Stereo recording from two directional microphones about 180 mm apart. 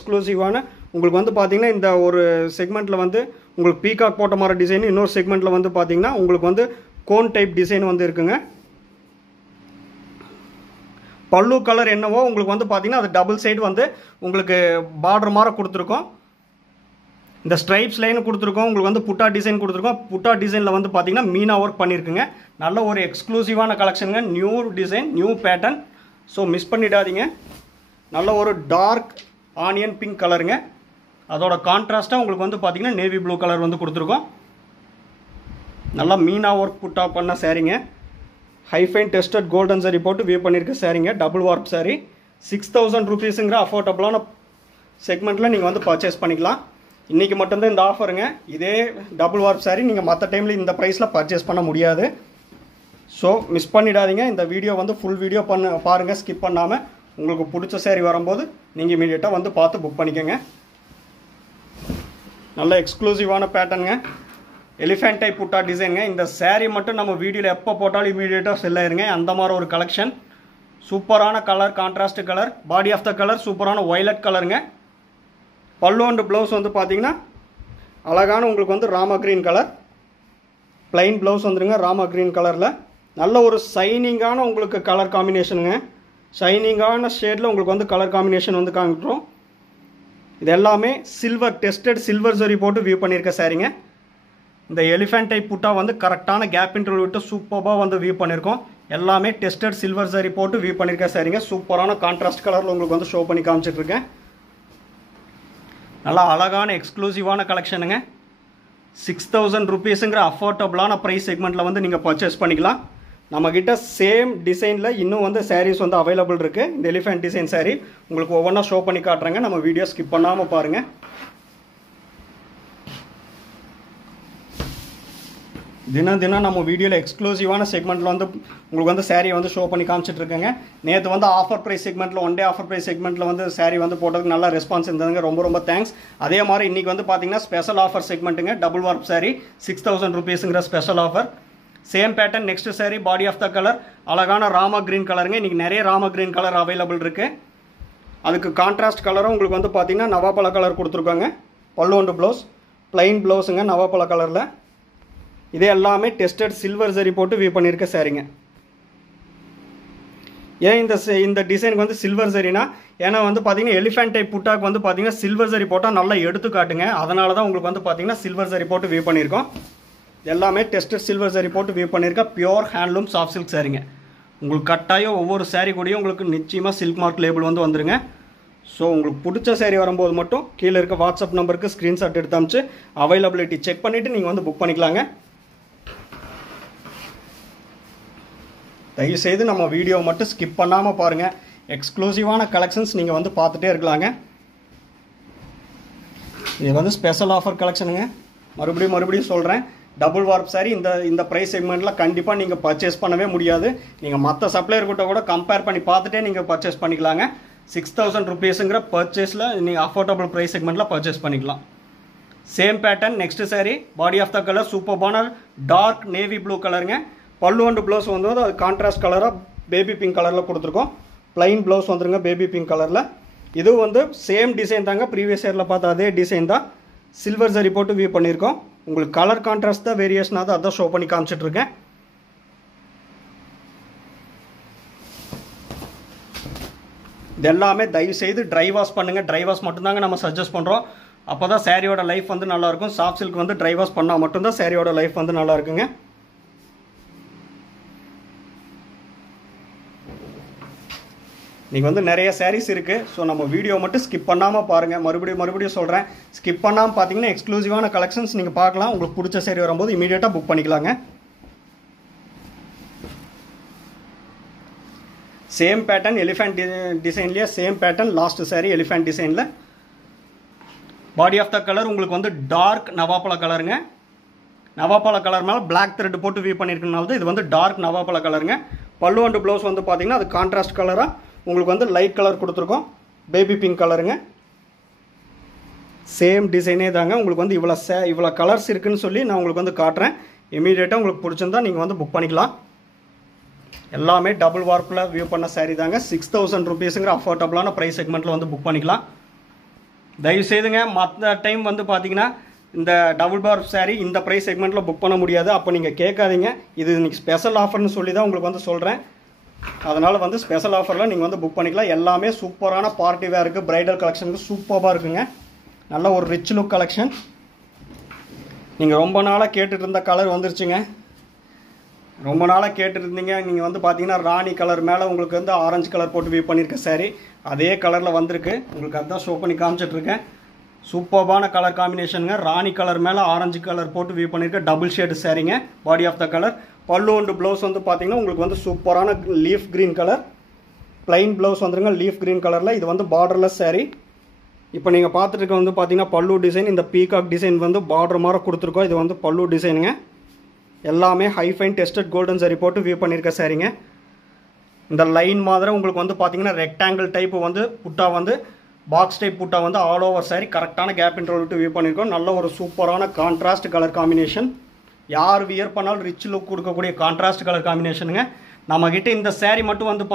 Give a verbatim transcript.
எக்ஸ்க்ளூசிவான உங்களுக்கு வந்து பார்த்தீங்கன்னா இந்த ஒரு செக்மெண்ட்டில் வந்து உங்களுக்கு பீகாக் போட்ட மாதிரி டிசைன், இன்னொரு செக்மெண்ட்டில் வந்து பார்த்தீங்கன்னா உங்களுக்கு வந்து கோன் டைப் டிசைன் வந்து இருக்குங்க. பல்லு கலர் என்னவோ உங்களுக்கு வந்து பார்த்தீங்கன்னா அது டபுள் சைடு வந்து உங்களுக்கு பார்டர் மாதிரி கொடுத்துருக்கோம். இந்த ஸ்ட்ரைப்ஸ் லைன் கொடுத்துருக்கோம். உங்களுக்கு வந்து புட்டா டிசைன் கொடுத்துருக்கோம். புட்டா டிசைனில் வந்து பார்த்தீங்கன்னா மீனா ஒர்க் பண்ணியிருக்குங்க. நல்ல ஒரு எக்ஸ்க்ளூசிவான கலெக்ஷனுங்க. New design, new pattern. So miss பண்ணிடாதீங்க. நல்ல ஒரு டார்க் ஆனியன் பிங்க் கலருங்க. அதோட கான்ட்ராஸ்ட்டாக உங்களுக்கு வந்து பார்த்தீங்கன்னா நேவி ப்ளூ கலர் வந்து கொடுத்துருக்கோம். நல்லா மீனா ஒர்க் புட்டா பண்ண சாரீங்க. ஹைஃபைன் டெஸ்டட் கோல்டன் சாரி போட்டு வியூ பண்ணியிருக்க சாரீங்க. Double warp sorry. Six thousand ருபீஸுங்கிற அஃபோர்டபுளான செக்மெண்ட்டில் நீங்கள் வந்து பர்ச்சேஸ் பண்ணிக்கலாம். இன்றைக்கி மட்டும்தான் இந்த ஆஃபருங்க. இதே டபுள் வார்ப் சாரி நீங்கள் மற்ற டைமில் இந்த ப்ரைஸில் பர்ச்சேஸ் பண்ண முடியாது. ஸோ மிஸ் பண்ணிடாதீங்க. இந்த வீடியோ வந்து ஃபுல் வீடியோ பண்ண பாருங்கள், ஸ்கிப் பண்ணாமல். உங்களுக்கு பிடிச்ச சாரி வரும்போது நீங்கள் இமீடியட்டாக வந்து பார்த்து புக் பண்ணிக்கோங்க. நல்ல எக்ஸ்க்ளூசிவான பேட்டர்னுங்க. எலிஃபென்ட் டைப் புட்டா டிசைனுங்க. இந்த சாரீ மட்டும் நம்ம வீடியோவில் எப்போ போட்டாலும் இமீடியட்டாக செல் ஆயிருங்க. அந்த மாதிரி ஒரு கலெக்ஷன். சூப்பரான colour, contrast colour. Body of the colour சூப்பரான ஒய்லட் கலருங்க. பல்லு அண்ட் ப்ளவுஸ் வந்து பார்த்தீங்கன்னா அழகான உங்களுக்கு வந்து Rama green colour. Plain blouse வந்துடுங்க ராமா க்ரீன் கலரில். நல்ல ஒரு ஷைனிங்கான உங்களுக்கு கலர் காம்பினேஷனுங்க. ஷைனிங்கான ஷேடில் உங்களுக்கு வந்து கலர் காம்பினேஷன் வந்து காமிக்கிறோம். இது எல்லாமே சில்வர் டெஸ்டட் சில்வர் ஜரி போட்டு வியூ பண்ணியிருக்க சாரீங்க. இந்த எலிஃபென்ட் டைப் புட்டா வந்து கரெக்டான கேப் இன்டர்வல் விட்டு சூப்பராக வந்து வியூ பண்ணியிருக்கோம். எல்லாமே டெஸ்டட் சில்வர் ஜரி போட்டு வியூ பண்ணியிருக்க சாரீங்க. சூப்பரான கான்ட்ராஸ்ட் கலரில் உங்களுக்கு வந்து ஷோ பண்ணி காமிச்சிட்ருக்கேன். நல்லா அழகான எக்ஸ்க்ளூசிவான கலெக்ஷனுங்க. சிக்ஸ் தௌசண்ட் ருபீஸுங்கிற அஃபோர்டபுளான ப்ரைஸ் செக்மெண்ட்டில் வந்து நீங்கள் பர்ச்சேஸ் பண்ணிக்கலாம். நம்மக்கிட்ட சேம் டிசைனில் இன்னும் வந்து சாரீஸ் வந்து அவைலபிள் இருக்குது. இந்த எலிஃபென்ட் டிசைன் சாரீ உங்களுக்கு ஒவ்வொன்றா ஷோ பண்ணி காட்டுறேங்க. நம்ம வீடியோ ஸ்கிப் பண்ணாமல் பாருங்கள். தினம் தினம் நம்ம வீடியோவில் எக்ஸ்க்ளூசிவான செக்மெண்ட்டில் வந்து உங்களுக்கு வந்து சாரியை வந்து ஷோ பண்ணி காமிச்சிட்ருக்கேங்க. நேற்று வந்து ஆஃபர் ப்ரைஸ் செக்மெண்ட்டில் ஒன் டே ஆஃபர் ப்ரைஸ் செக்மெண்ட்டில் வந்து சாரீ வந்து போட்டதுக்கு நல்ல ரெஸ்பான்ஸ் இருந்ததுங்க. ரொம்ப ரொம்ப தேங்க்ஸ். அதே மாதிரி இன்றைக்கி வந்து பார்த்தீங்கன்னா special offer செக்மெண்ட்டுங்க. Double warp sari six thousand ருபீஸுங்கிற special offer. Same pattern. Next sari body of the colour அழகான ராமா கிரீன் கலருங்க. இன்றைக்கி நிறைய ராமா கிரீன் கலர் அவைலபிள் இருக்குது. அதுக்கு கான்ட்ராஸ்ட் கலரும் உங்களுக்கு வந்து பார்த்தீங்கன்னா நவாப்பழ கலர் கொடுத்துருக்காங்க. பல்லு அண்ட் ப்ளவுஸ் பிளைன் ப்ளவுஸுங்க நவாப்பழ கலரில். இதே எல்லாமே டெஸ்டட் சில்வர் ஜரி போட்டு வியூ பண்ணியிருக்க சாரீங்க. ஏன் இந்த இந்த டிசைனுக்கு வந்து சில்வர் ஜரினா, ஏன்னா வந்து பார்த்தீங்கன்னா எலிஃபென்ட் டைப் புட்டாக்கு வந்து பார்த்தீங்கன்னா சில்வர் ஜரி போட்டால் நல்லா எடுத்து காட்டுங்க. அதனால தான் உங்களுக்கு வந்து பார்த்தீங்கன்னா சில்வர் ஜரி போட்டு வியூ பண்ணியிருக்கோம். எல்லாமே டெஸ்டட் சில்வர் சாரீ போட்டு வியூ பண்ணியிருக்கா. Pure handloom soft silk சாரீங்க. உங்களுக்கு கட்டாயம் ஒவ்வொரு சாரீ கூடயும் உங்களுக்கு நிச்சயமாக சில்க் மார்க் லேபிள் வந்து வந்துருங்க. ஸோ உங்களுக்கு பிடிச்ச சாரீ வரும்போது மட்டும் கீழே இருக்க வாட்ஸ்அப் நம்பருக்கு ஸ்க்ரீன்ஷாட் எடுத்து அமிச்சு அவைலபிலிட்டி செக் பண்ணிவிட்டு நீங்கள் வந்து புக் பண்ணிக்கலாங்க. தயவுசெய்து நம்ம வீடியோவை மட்டும் ஸ்கிப் பண்ணாமல் பாருங்கள். எக்ஸ்க்ளூசிவான கலெக்ஷன்ஸ் நீங்கள் வந்து பார்த்துட்டே இருக்கலாங்க. இது வந்து ஸ்பெஷல் ஆஃபர் கலெக்ஷனுங்க. மறுபடியும் மறுபடியும் சொல்கிறேன், டபுள் வார்ப் சாரி இந்த இந்த ப்ரைஸ் செக்மெண்ட்டில் கண்டிப்பாக நீங்கள் பர்ச்சேஸ் பண்ணவே முடியாது. நீங்கள் மற்ற சப்ளையர்கிட்ட கூட கம்பேர் பண்ணி பார்த்துட்டே நீங்கள் பர்ச்சேஸ் பண்ணிக்கலாங்க. சிக்ஸ் தௌசண்ட் ருபீஸுங்கிற பர்ச்சேஸில் நீங்கள் அஃபோர்டபுள் ப்ரைஸ் செக்மெண்ட்டில் பர்ச்சேஸ் பண்ணிக்கலாம். Same pattern next sorry. Body of the colour சூப்பர்பான டார்க் நேவி ப்ளூ கலருங்க. பல்லு அண்ட் ப்ளவுஸ் வந்து அது கான்ட்ராஸ்ட் கலராக பேபி பிங்க் கலரில் கொடுத்துருக்கோம். ப்ளைன் ப்ளவுஸ் வந்துருங்க பேபி பிங்க் கலரில். இது வந்து சேம் டிசைன் தாங்க, ப்ரீவியஸ் இயரில் பார்த்த அதே டிசைன் தான். சில்வர் சரி போட்டு வியூ பண்ணியிருக்கோம். உங்களுக்கு கலர் கான்ட்ராஸ்ட் தான் வேரியேஷனாக தான் அதான் ஷோ பண்ணி காமிச்சிட்ருக்கேன். இது எல்லாமே தயவு செய்து ட்ரை வாஷ் பண்ணுங்கள். ட்ரை வாஷ் மட்டும்தாங்க நம்ம சஜஸ்ட் பண்ணுறோம். அப்போ தான் சாரியோட லைஃப் வந்து நல்லாயிருக்கும். சாஃப்ட் சில்க் வந்து ட்ரை வாஷ் பண்ணால் மட்டும்தான் சாரியோட லைஃப் வந்து நல்லா இருக்குங்க. நீங்கள் வந்து நிறைய சாரீஸ் இருக்குது. ஸோ நம்ம வீடியோ மட்டும் ஸ்கிப் பண்ணாமல் பாருங்கள். மறுபடியும் மறுபடியும் சொல்கிறேன், ஸ்கிப் பண்ணாமல் பார்த்தீங்கன்னா எக்ஸ்க்ளூசிவான கலெக்ஷன்ஸ் நீங்கள் பார்க்கலாம். உங்களுக்கு பிடிச்ச சாரி வரும்போது இமீடியட்டாக புக் பண்ணிக்கலாங்க. Same pattern elephant டிசைன்லேயே same pattern last sorry elephant டிசைனில். பாடி ஆஃப் த கலர் உங்களுக்கு வந்து டார்க் நவாப்பழ கலருங்க. நவாப்பழ கலர் மேலே பிளாக் த்ரெட் போட்டு வியூ பண்ணியிருக்கனால தான் இது வந்து டார்க் நவாப்பழ கலருங்க. பல்லு அண்ட் ப்ளவுஸ் வந்து பார்த்தீங்கன்னா அது கான்ட்ராஸ்ட் கலராக உங்களுக்கு வந்து லைட் கலர் கொடுத்துருக்கோம். பேபி பிங்க் கலருங்க. சேம் டிசைனே தாங்க. உங்களுக்கு வந்து இவ்வளோ சே இவ்வளோ கலர்ஸ் இருக்குதுன்னு சொல்லி நான் உங்களுக்கு வந்து காட்டுறேன். இமீடியட்டாக உங்களுக்கு பிடிச்சிருந்தா நீங்கள் வந்து புக் பண்ணிக்கலாம். எல்லாமே டபுள் வார்ப்பில் வியூ பண்ண சாரீ தாங்க. சிக்ஸ் தௌசண்ட் ருபீஸுங்கிற அஃபோர்டபுளான ப்ரைஸ் செக்மெண்ட்டில் வந்து புக் பண்ணிக்கலாம். தயவு செய்துங்க மற்ற டைம் வந்து பார்த்தீங்கன்னா இந்த டபுள் வார்ப் சாரீ இந்த ப்ரைஸ் செக்மெண்ட்டில் புக் பண்ண முடியாது. அப்போ நீங்கள் கேட்காதீங்க. இது இன்றைக்கி ஸ்பெஷல் ஆஃபர்னு சொல்லி தான் உங்களுக்கு வந்து சொல்கிறேன். அதனால் வந்து ஸ்பெஷல் ஆஃபரில் நீங்கள் வந்து புக் பண்ணிக்கலாம். எல்லாமே சூப்பரான பார்ட்டி வேருக்கு பிரைடல் கலெக்ஷனுக்கு சூப்பராக இருக்குங்க. நல்ல ஒரு ரிச் லுக் கலெக்ஷன். நீங்கள் ரொம்ப நாளாக கேட்டுட்டு இருந்த கலர் வந்துருச்சுங்க. ரொம்ப நாளாக கேட்டுட்டு இருந்தீங்க. நீங்கள் வந்து பார்த்தீங்கன்னா ராணி கலர் மேலே உங்களுக்கு வந்து ஆரஞ்சு கலர் போட்டு வியூ பண்ணியிருக்க சாரி அதே கலரில் வந்திருக்கு. உங்களுக்கு அதுதான் ஷோ பண்ணி காமிச்சிட்ருக்கேன். சூப்பர்பான கலர் காம்பினேஷனுங்க. ராணி கலர் மேலே ஆரஞ்சு கலர் போட்டு வியூ பண்ணியிருக்க டபுள் ஷேடு சாரிங்க. Body of the colour. பல்லு அண்ட் ப்ளவுஸ் வந்து பார்த்தீங்கன்னா உங்களுக்கு வந்து சூப்பரான leaf green colour. Plain blouse வந்துருங்க லீஃப் க்ரீன் கலரில். இது வந்து பார்டர்லெஸ் சாரி. இப்போ நீங்கள் பார்த்துட்டு இருக்க வந்து பார்த்தீங்கன்னா பல்லு டிசைன். இந்த பீகாக் டிசைன் வந்து பார்டர் மாதிரி கொடுத்துருக்கோம். இது வந்து பல்லு டிசைனுங்க. எல்லாமே ஹைஃபைன் டெஸ்டட் கோல்டன் சரி போட்டு வியூ பண்ணியிருக்க சாரிங்க. இந்த லைன் மாதிரி உங்களுக்கு வந்து பார்த்தீங்கன்னா ரெக்டாங்கிள் டைப்பு வந்து புட்டா வந்து பாக்ஸ் டைப் புட்டா வந்து ஆல் ஓவர் சாரி கரெக்டான கேப் இன்டர்வல் விட்டு வியூ பண்ணியிருக்கோம். நல்ல ஒரு சூப்பரான கான்ட்ராஸ்ட் கலர் காம்பினேஷன். யார் வியர் பண்ணாலும் ரிச் லுக் கொடுக்கக்கூடிய கான்ட்ராஸ்ட் கலர் காம்பினேஷனுங்க. நம்மக்கிட்ட இந்த சாரி மட்டும் வந்து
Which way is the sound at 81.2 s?
15° left (ahead or behind).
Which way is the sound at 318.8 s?
15° left (ahead or behind).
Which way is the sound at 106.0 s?
15° left (ahead or behind).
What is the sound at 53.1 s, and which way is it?
Speech, 15° left (ahead or behind).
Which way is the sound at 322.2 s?
15° left (ahead or behind).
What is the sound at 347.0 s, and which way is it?
Speech, 15° left (ahead or behind).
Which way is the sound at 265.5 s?
15° left (ahead or behind).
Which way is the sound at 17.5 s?
15° left (ahead or behind).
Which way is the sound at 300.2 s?
10° left (ahead or behind).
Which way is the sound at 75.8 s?
10° left (ahead or behind).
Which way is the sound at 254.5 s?
15° left (ahead or behind).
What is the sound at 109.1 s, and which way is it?
A man's voice, 10° left (ahead or behind).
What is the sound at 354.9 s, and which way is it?
Speech, 15° left (ahead or behind).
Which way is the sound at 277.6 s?
10° left (ahead or behind).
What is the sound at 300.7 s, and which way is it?
Speech, 10° left (ahead or behind).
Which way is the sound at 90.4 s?
15° left (ahead or behind).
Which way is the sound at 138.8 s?
15° left (ahead or behind).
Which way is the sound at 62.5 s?
25° left (ahead or behind).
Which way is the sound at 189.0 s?
15° left (ahead or behind).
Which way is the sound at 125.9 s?
20° left (ahead or behind).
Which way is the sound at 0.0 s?
10° left (ahead or behind).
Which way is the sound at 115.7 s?
15° left (ahead or behind).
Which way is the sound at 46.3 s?
15° left (ahead or behind).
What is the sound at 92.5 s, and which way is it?
A man's voice, 15° left (ahead or behind).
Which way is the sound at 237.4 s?
20° left (ahead or behind).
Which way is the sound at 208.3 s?
10° left (ahead or behind).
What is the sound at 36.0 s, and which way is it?
Speech, 10° left (ahead or behind).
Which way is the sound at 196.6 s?
30° left (ahead or behind).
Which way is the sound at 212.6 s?
5° left (ahead or behind).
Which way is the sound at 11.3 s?
15° left (ahead or behind).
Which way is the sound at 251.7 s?
15° left (ahead or behind).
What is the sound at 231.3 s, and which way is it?
Speech, 15° left (ahead or behind).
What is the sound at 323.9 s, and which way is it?
A man's voice, 15° left (ahead or behind).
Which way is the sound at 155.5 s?
15° left (ahead or behind).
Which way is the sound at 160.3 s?
15° left (ahead or behind).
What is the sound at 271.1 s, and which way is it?
A man's voice, 10° left (ahead or behind).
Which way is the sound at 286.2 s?
15° left (ahead or behind).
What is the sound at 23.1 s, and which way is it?
Speech, 10° left (ahead or behind).